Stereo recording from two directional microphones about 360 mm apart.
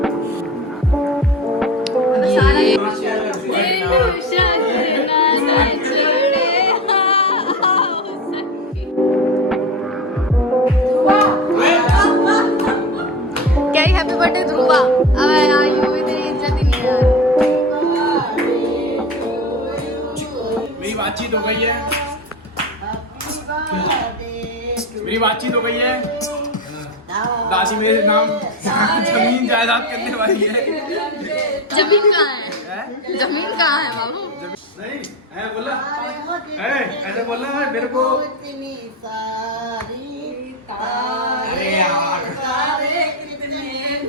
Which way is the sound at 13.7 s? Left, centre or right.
Centre.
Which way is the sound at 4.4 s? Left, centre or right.
Centre.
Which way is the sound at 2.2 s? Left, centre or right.
Centre.